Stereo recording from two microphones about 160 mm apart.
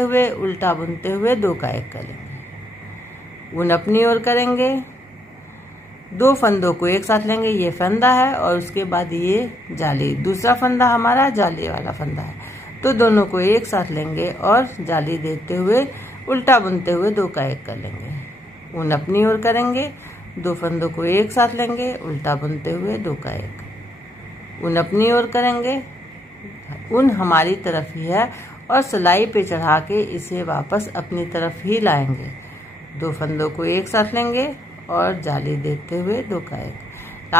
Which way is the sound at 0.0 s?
15° left (ahead or behind).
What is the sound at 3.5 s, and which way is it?
Speech, 15° left (ahead or behind).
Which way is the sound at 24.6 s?
15° left (ahead or behind).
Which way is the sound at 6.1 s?
15° left (ahead or behind).